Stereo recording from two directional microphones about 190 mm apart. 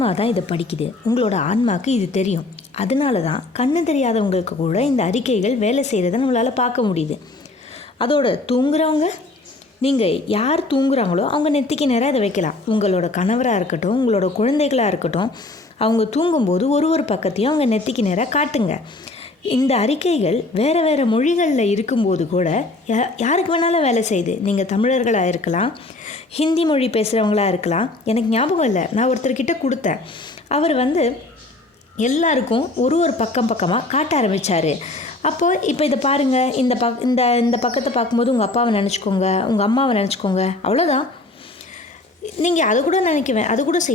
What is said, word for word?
தான் இதை படிக்குது. உங்களோட ஆன்மாவுக்கு இது தெரியும். அதனால தான் கண்ணு தெரியாதவங்களுக்கு கூட இந்த அறிக்கைகள் வேலை செய்கிறத நம்மளால் பார்க்க முடியுது. அதோட தூங்குறவங்க, நீங்கள் யார் தூங்குறாங்களோ அவங்க நெத்திக்கு நேராக இதை வைக்கலாம். உங்களோட கணவராக இருக்கட்டும், உங்களோட குழந்தைகளாக இருக்கட்டும், அவங்க தூங்கும்போது ஒரு ஒரு பக்கத்தையும் அவங்க நெத்திக்கு நேராக காட்டுங்க. இந்த அறிக்கைகள் வேறு வேறு மொழிகளில் இருக்கும்போது கூட யா யாருக்கு வேணாலும் வேலை செய்யுது. நீங்கள் தமிழர்களாக இருக்கலாம், ஹிந்தி மொழி பேசுகிறவங்களா இருக்கலாம். எனக்கு ஞாபகம் இல்லை, நான் ஒருத்தர்கிட்ட கொடுத்தேன். அவர் வந்து எல்லாருக்கும் ஒரு ஒரு பக்கம் பக்கமாக காட்ட ஆரம்பித்தார். அப்போது இப்போ இதை பாருங்கள், இந்த பக் இந்த இந்த பக்கத்தை பார்க்கும்போது உங்கள் அப்பாவை நினச்சிக்கோங்க, உங்கள் அம்மாவை நினச்சிக்கோங்க, அவ்வளோதான். நீங்கள் அதை கூட நினைக்குவேன், அது கூட செய்ய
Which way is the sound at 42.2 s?
40° left (ahead or behind).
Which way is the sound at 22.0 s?
35° left (ahead or behind).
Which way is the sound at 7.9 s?
25° left (ahead or behind).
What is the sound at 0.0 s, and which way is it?
A woman's voice, 30° left (ahead or behind).